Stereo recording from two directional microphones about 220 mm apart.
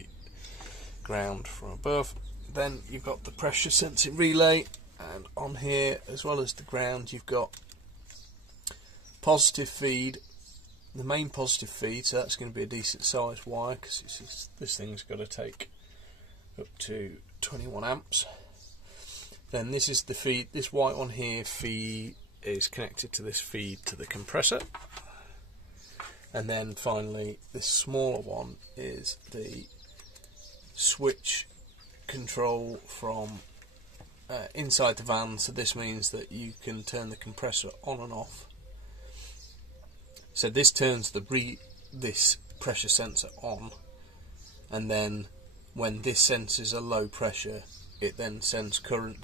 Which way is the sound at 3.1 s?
25° right (ahead or behind).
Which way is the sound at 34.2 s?
20° right (ahead or behind).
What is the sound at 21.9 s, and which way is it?
Speech, centre (ahead or behind).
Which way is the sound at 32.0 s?
25° right (ahead or behind).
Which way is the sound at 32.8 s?
25° right (ahead or behind).